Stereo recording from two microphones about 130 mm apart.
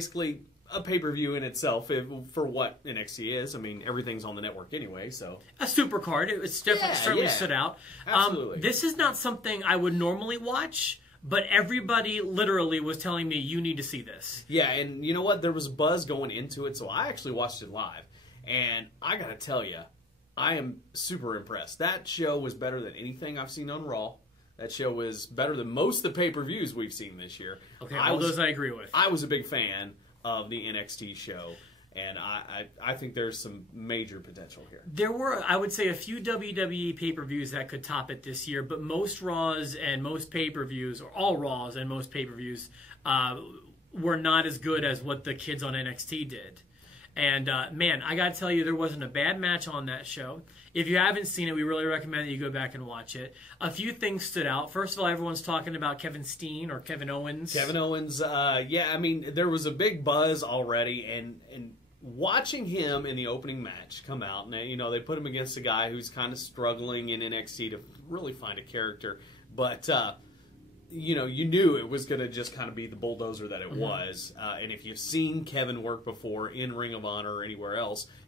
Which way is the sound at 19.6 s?
35° left (ahead or behind).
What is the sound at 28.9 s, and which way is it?
Speech, 35° left (ahead or behind).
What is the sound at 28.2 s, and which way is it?
Speech, 10° right (ahead or behind).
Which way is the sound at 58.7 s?
30° left (ahead or behind).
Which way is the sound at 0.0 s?
30° left (ahead or behind).